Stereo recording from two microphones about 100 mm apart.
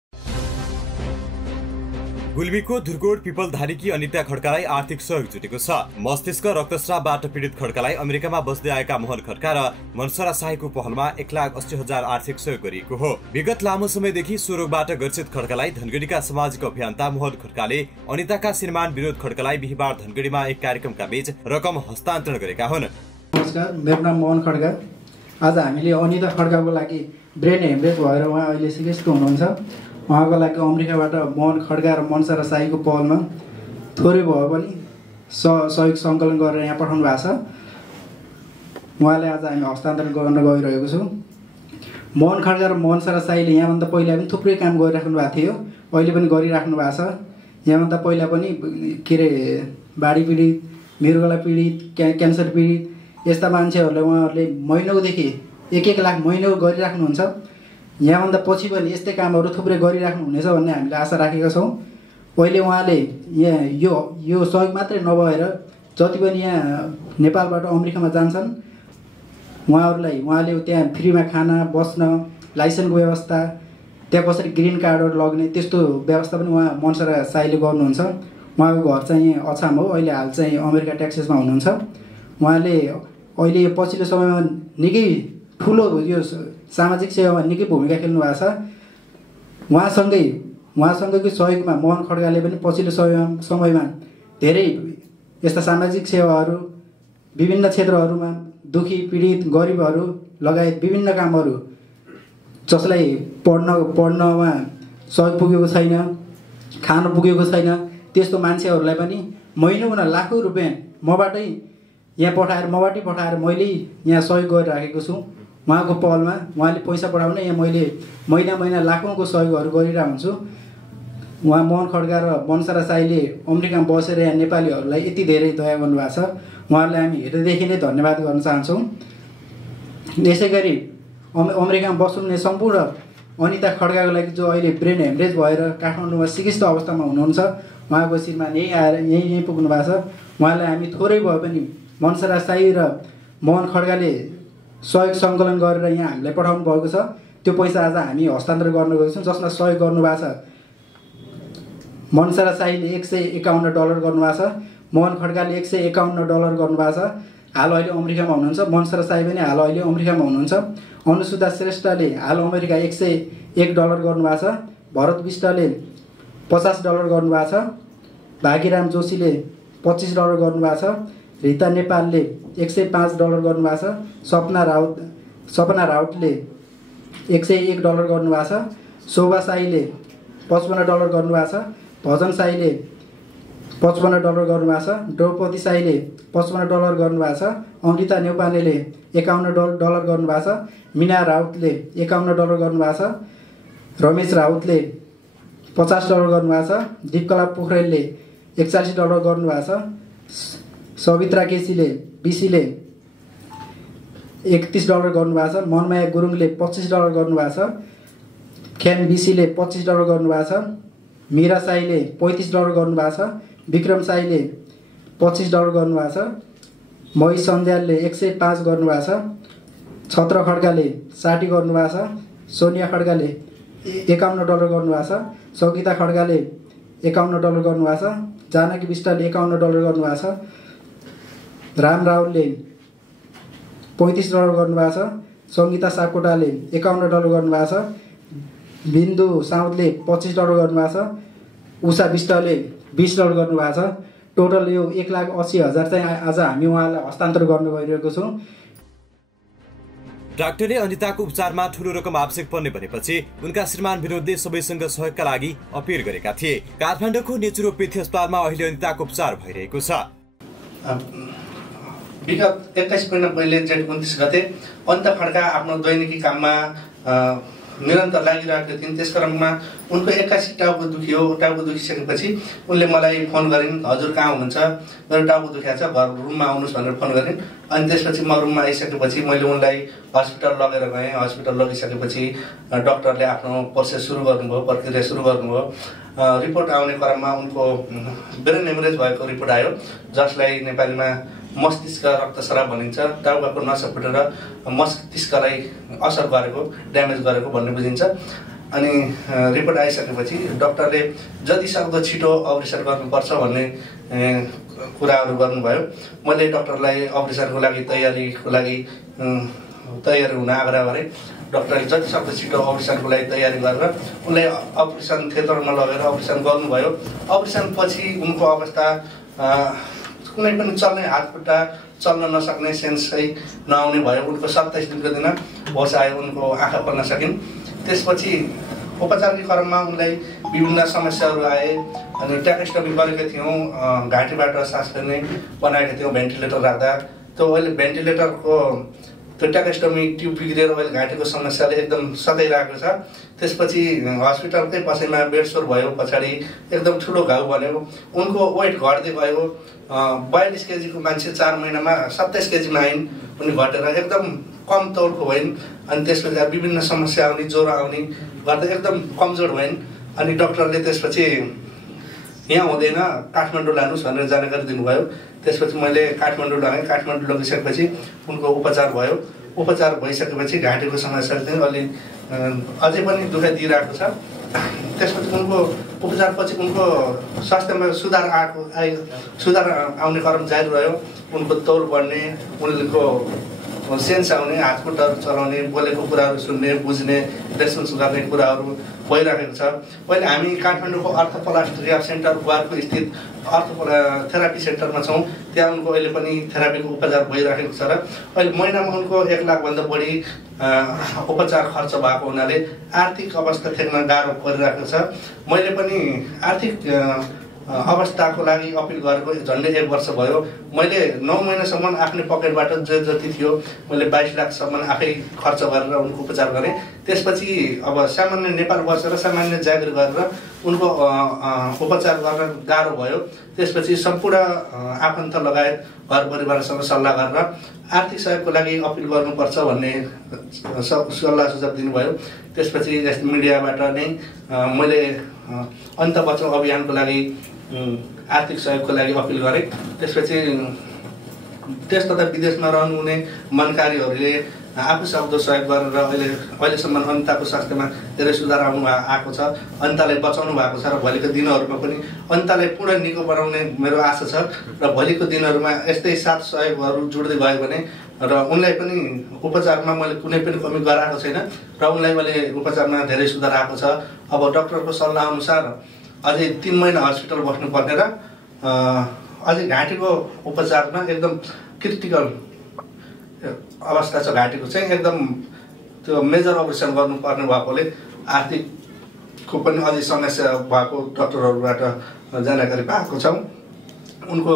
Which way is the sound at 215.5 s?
50° left (ahead or behind).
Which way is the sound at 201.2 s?
45° left (ahead or behind).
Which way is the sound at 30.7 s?
45° left (ahead or behind).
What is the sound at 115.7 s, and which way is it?
Speech, 50° left (ahead or behind).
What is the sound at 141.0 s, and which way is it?
A man's voice, 50° left (ahead or behind).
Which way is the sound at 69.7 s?
45° left (ahead or behind).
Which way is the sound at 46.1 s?
45° left (ahead or behind).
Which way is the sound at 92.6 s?
50° left (ahead or behind).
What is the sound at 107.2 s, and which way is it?
A man's voice, 50° left (ahead or behind).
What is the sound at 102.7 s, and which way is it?
A man's voice, 50° left (ahead or behind).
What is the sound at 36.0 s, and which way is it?
Speech, 50° left (ahead or behind).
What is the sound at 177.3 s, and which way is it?
Speech, 50° left (ahead or behind).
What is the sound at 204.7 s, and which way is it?
A man's voice, 50° left (ahead or behind).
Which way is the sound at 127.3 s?
45° left (ahead or behind).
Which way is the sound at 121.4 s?
45° left (ahead or behind).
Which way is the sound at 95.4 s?
45° left (ahead or behind).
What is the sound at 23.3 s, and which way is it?
Speech, 50° left (ahead or behind).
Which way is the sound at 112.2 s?
50° left (ahead or behind).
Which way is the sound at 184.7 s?
55° left (ahead or behind).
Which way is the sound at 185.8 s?
45° left (ahead or behind).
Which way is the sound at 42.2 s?
50° left (ahead or behind).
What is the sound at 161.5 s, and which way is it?
Speech, 50° left (ahead or behind).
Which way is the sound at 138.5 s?
50° left (ahead or behind).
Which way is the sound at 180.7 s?
45° left (ahead or behind).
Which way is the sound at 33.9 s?
50° left (ahead or behind).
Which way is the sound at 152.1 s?
50° left (ahead or behind).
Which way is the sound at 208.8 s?
50° left (ahead or behind).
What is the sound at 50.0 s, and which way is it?
Speech, 50° left (ahead or behind).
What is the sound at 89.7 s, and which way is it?
Speech, 45° left (ahead or behind).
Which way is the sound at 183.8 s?
50° left (ahead or behind).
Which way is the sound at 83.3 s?
50° left (ahead or behind).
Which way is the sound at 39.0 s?
50° left (ahead or behind).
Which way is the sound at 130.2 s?
50° left (ahead or behind).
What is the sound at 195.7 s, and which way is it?
A man's voice, 50° left (ahead or behind).